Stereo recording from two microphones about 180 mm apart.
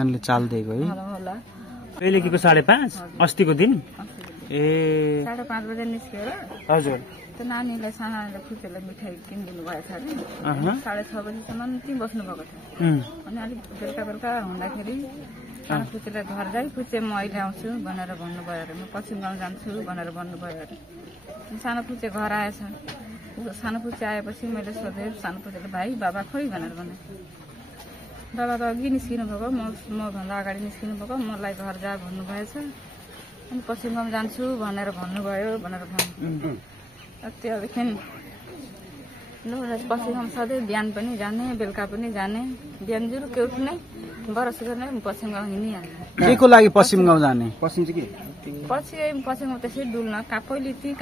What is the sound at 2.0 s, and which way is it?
A man's voice, 75° left (ahead or behind).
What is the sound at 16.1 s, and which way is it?
Speech, 5° left (ahead or behind).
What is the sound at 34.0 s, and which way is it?
Speech, centre (ahead or behind).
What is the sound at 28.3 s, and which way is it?
Speech, centre (ahead or behind).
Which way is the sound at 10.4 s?
75° left (ahead or behind).